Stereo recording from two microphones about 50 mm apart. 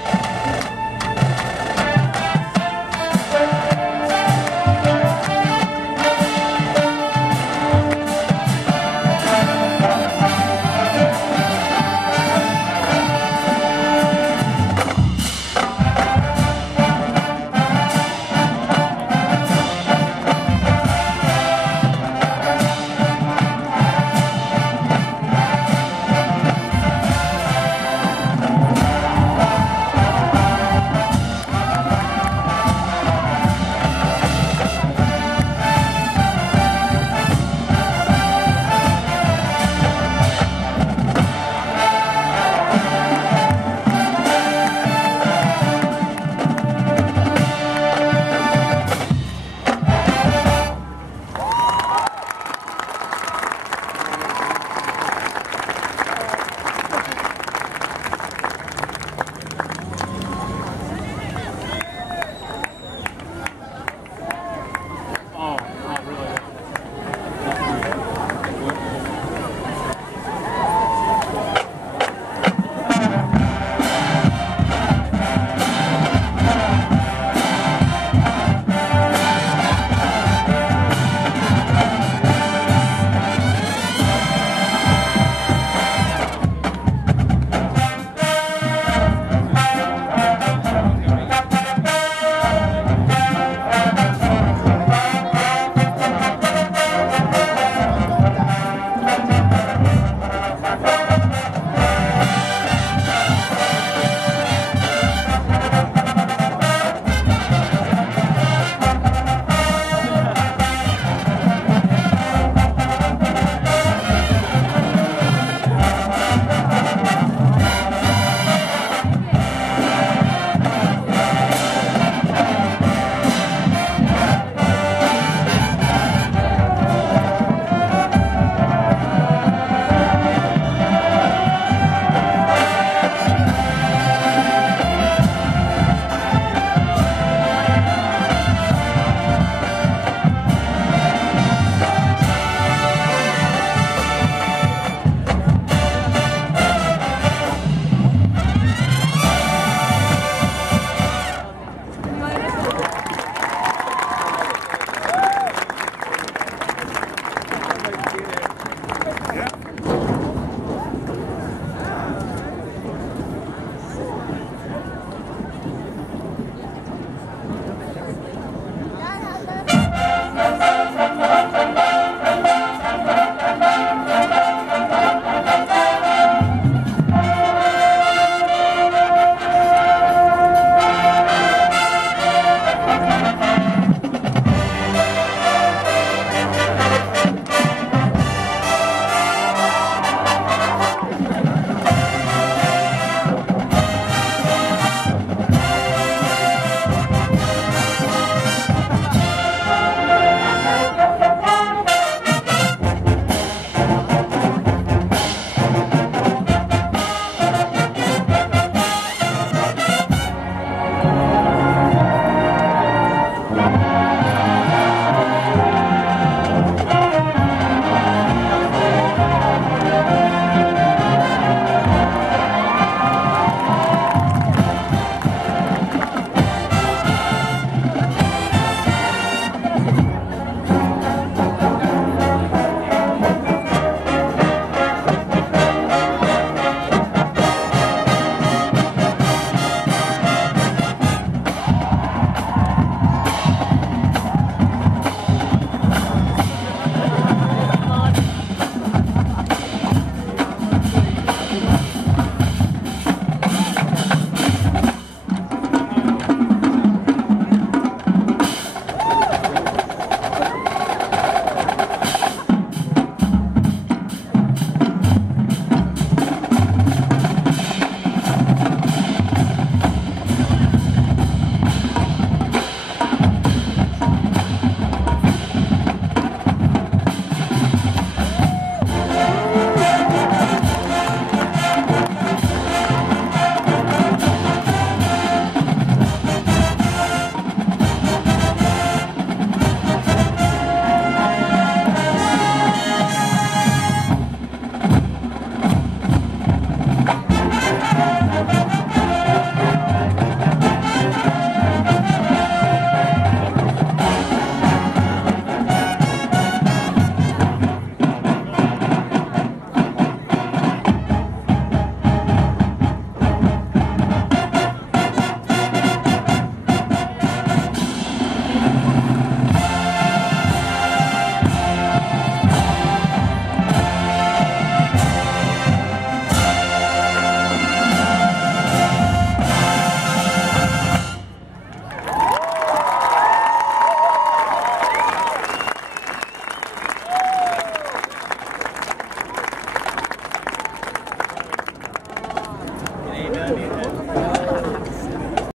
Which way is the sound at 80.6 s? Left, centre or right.
Centre.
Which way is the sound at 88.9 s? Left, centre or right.
Centre.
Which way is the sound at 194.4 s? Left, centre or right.
Centre.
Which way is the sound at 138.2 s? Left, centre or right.
Centre.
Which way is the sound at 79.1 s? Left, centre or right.
Centre.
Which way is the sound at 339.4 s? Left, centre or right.
Left.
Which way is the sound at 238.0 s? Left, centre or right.
Centre.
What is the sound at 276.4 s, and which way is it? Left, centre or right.
Drum, right.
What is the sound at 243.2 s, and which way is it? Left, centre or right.
Music, right.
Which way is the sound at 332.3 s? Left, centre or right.
Left.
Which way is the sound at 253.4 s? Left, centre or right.
Right.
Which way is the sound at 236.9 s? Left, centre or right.
Centre.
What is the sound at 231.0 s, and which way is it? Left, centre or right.
Music, centre.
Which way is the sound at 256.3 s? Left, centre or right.
Centre.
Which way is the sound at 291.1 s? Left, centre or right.
Right.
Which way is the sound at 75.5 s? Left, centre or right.
Centre.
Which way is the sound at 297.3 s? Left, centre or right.
Centre.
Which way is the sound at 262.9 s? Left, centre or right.
Right.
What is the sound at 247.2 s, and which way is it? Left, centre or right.
Music, right.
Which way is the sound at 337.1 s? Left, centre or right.
Left.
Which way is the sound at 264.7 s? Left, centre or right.
Right.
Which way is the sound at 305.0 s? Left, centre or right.
Centre.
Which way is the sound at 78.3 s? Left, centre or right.
Centre.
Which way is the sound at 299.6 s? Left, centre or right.
Right.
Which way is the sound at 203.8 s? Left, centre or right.
Right.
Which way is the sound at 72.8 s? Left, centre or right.
Centre.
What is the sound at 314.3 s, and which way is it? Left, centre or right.
Music, centre.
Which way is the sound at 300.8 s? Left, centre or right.
Centre.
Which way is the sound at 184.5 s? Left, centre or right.
Centre.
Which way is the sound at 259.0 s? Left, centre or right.
Right.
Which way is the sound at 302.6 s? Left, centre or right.
Right.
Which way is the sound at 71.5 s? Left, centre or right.
Centre.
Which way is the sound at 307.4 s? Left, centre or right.
Centre.